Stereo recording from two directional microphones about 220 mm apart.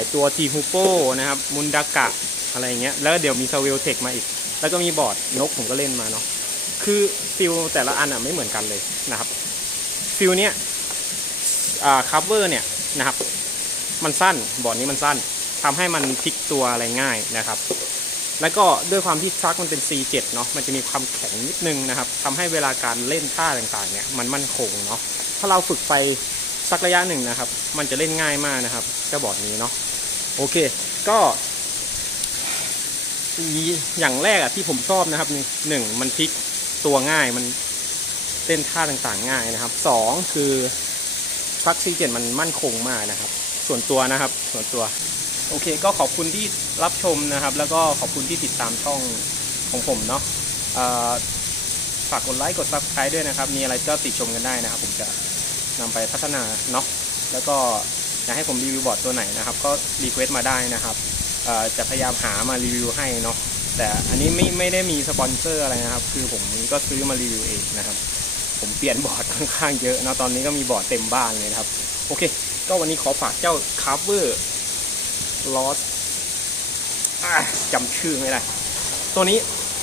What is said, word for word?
ตัวทีฮูโป้นะครับมุนดากะอะไรเงี้ยแล้วเดี๋ยวมีซาเวลเทคมาอีกแล้วก็มีบอร์ดนกผมก็เล่นมาเนาะคือฟิลแต่ละอันอ่ะไม่เหมือนกันเลยนะครับฟิลเนี้ยอ่าคัฟเวอร์เนี่ยนะครับมันสั้นบอร์ดนี้มันสั้นทำให้มันพลิกตัวอะไรง่ายนะครับแล้วก็ด้วยความที่ทรัคมันเป็น ซี เจ็ด เนาะมันจะมีความแข็งนิดนึงนะครับทำให้เวลาการเล่นท่าต่างๆเนี่ยมันมั่นคงเนาะถ้าเราฝึกไปสักระยะหนึ่งนะครับมันจะเล่นง่ายมากนะครับเจ้าบอร์ดนี้เนาะโอเคก็อย่างแรกอ่ะที่ผมชอบนะครับหนึ่งมันพลิกตัวง่ายมันเล่นท่าต่างๆง่ายนะครับสองคือทรัค ซี เจ็ด มันมั่นคงมากนะครับส่วนตัวนะครับส่วนตัวโอเคก็ขอบคุณที่รับชมนะครับแล้วก็ขอบคุณที่ติดตามช่องของผมเนาะฝากกดไลค์กด ซับสไครบ์ ด้วยนะครับมีอะไรก็ติชมกันได้นะครับผมจะนำไปพัฒนาเนาะแล้วก็อยากให้ผมรีวิวบอร์ดตัวไหนนะครับก็รีเควสต์มาได้นะครับจะพยายามหามารีวิวให้เนาะแต่อันนี้ไม่ไม่ได้มีสปอนเซอร์อะไรนะครับคือผมก็ซื้อมารีวิวเองนะครับผมเปลี่ยนบอร์ดค่อนข้างเยอะเนาะตอนนี้ก็มีบอร์ดเต็มบ้านเลยนะครับโอเคก็วันนี้ขอฝากเจ้าคาร์เวอร์ลอสจำชื่อไม่ได้ตัวนี้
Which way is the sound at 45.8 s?
Centre (ahead or behind).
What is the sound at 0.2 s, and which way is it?
Speech, 10° right (ahead or behind).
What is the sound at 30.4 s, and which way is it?
Speech, 10° right (ahead or behind).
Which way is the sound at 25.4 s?
15° right (ahead or behind).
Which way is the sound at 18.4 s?
5° right (ahead or behind).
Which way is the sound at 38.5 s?
Centre (ahead or behind).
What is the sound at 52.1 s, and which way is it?
Speech, centre (ahead or behind).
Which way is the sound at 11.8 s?
5° right (ahead or behind).